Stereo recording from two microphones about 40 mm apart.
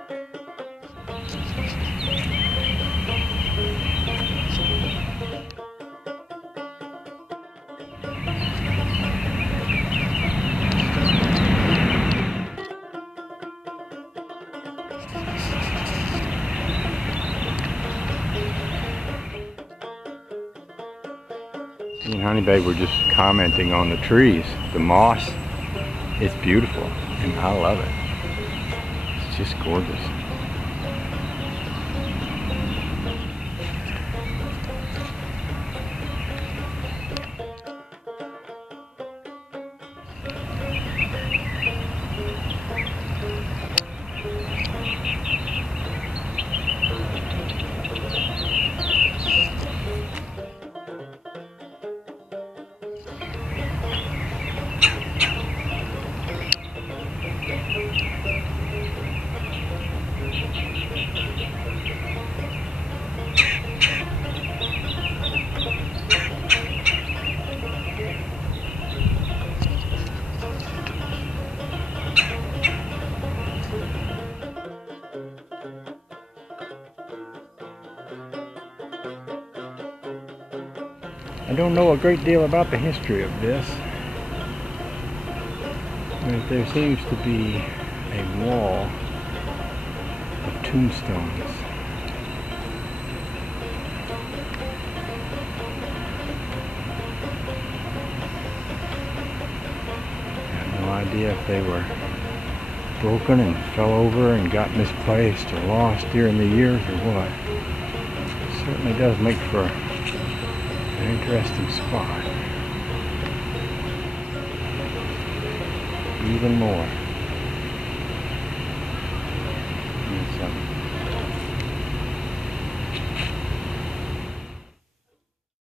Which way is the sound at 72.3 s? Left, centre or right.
Centre.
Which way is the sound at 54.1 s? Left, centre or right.
Centre.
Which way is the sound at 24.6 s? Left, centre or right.
Centre.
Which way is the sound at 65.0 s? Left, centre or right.
Centre.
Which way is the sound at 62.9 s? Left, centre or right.
Centre.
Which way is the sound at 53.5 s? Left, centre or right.
Centre.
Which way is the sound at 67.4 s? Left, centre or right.
Centre.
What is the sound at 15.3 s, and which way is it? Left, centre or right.
Vehicle, centre.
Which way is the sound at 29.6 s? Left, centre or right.
Centre.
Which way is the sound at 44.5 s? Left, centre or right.
Centre.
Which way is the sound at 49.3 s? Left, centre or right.
Centre.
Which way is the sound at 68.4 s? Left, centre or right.
Right.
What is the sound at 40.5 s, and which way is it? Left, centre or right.
Music, centre.